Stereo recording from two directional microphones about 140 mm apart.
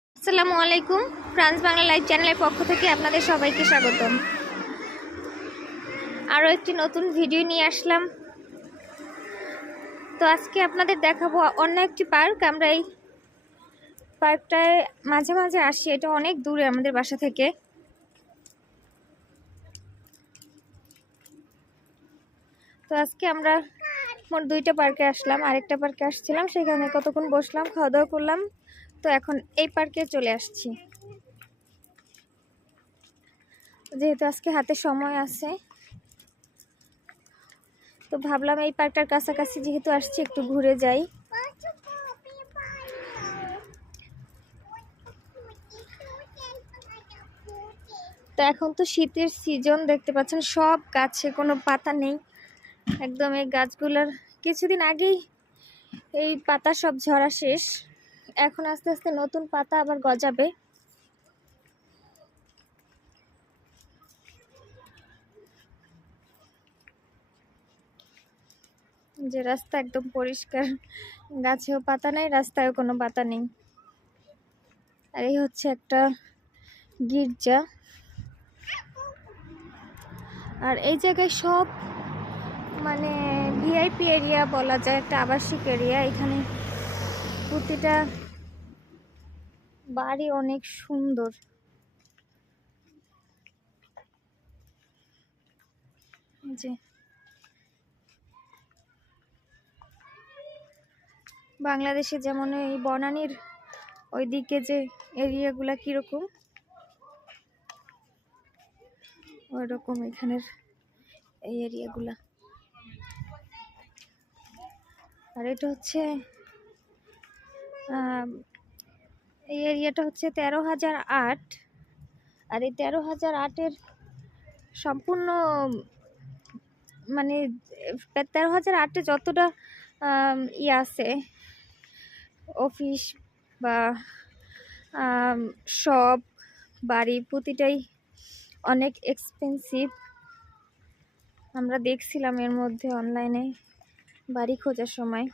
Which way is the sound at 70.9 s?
20° right (ahead or behind).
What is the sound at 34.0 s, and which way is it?
Speech, 15° right (ahead or behind).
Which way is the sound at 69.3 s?
5° right (ahead or behind).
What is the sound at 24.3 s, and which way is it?
Speech, 15° right (ahead or behind).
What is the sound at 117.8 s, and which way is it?
Speech, 10° right (ahead or behind).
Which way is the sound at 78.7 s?
65° left (ahead or behind).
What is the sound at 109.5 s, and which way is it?
Speech, 15° right (ahead or behind).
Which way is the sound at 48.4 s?
5° right (ahead or behind).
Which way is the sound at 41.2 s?
90° left.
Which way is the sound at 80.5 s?
25° right (ahead or behind).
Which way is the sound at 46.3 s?
60° left (ahead or behind).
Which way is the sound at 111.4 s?
Centre (ahead or behind).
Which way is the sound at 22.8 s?
10° right (ahead or behind).